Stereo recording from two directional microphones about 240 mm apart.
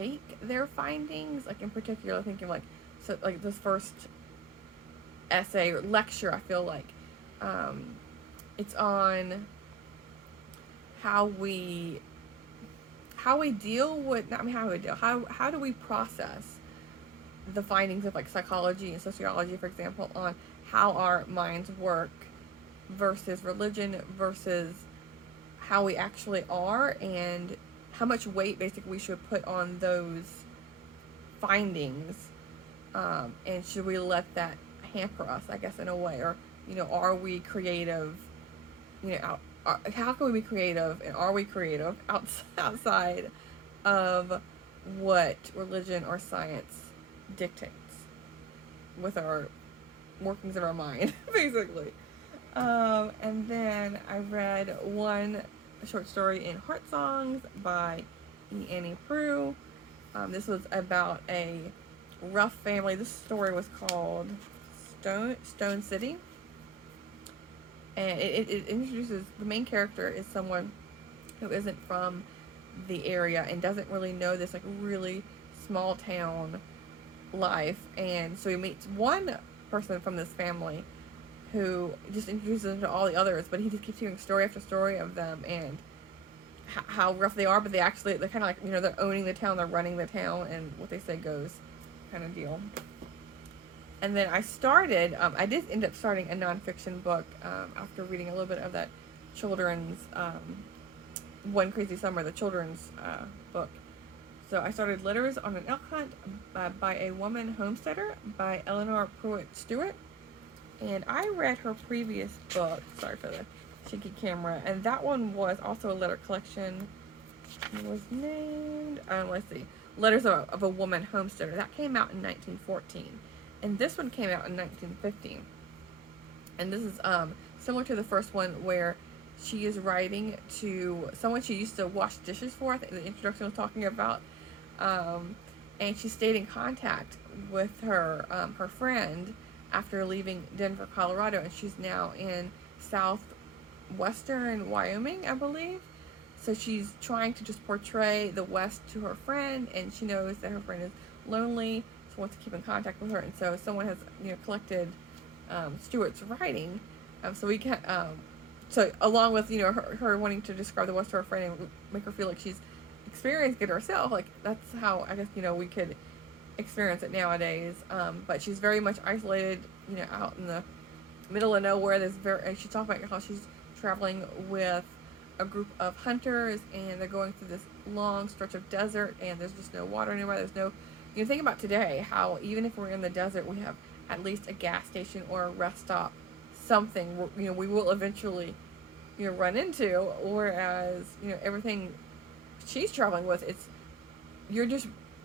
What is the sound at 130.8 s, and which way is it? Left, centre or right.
A woman's voice, centre.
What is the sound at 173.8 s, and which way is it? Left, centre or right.
Speech, centre.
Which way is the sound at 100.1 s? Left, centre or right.
Right.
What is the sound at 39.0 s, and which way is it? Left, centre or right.
Speech, centre.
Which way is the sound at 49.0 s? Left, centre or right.
Centre.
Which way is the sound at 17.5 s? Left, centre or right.
Centre.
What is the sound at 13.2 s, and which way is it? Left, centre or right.
A woman's voice, centre.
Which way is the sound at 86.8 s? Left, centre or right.
Centre.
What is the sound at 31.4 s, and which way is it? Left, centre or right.
Speech, centre.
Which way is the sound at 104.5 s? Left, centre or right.
Centre.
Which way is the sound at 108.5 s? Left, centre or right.
Right.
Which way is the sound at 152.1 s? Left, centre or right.
Centre.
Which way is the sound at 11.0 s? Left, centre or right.
Centre.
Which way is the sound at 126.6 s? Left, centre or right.
Centre.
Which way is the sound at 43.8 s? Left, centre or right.
Centre.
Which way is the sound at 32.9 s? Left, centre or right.
Centre.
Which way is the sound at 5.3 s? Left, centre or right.
Centre.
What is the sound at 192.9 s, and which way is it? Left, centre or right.
Speech, centre.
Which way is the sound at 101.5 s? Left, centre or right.
Centre.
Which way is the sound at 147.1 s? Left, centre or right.
Centre.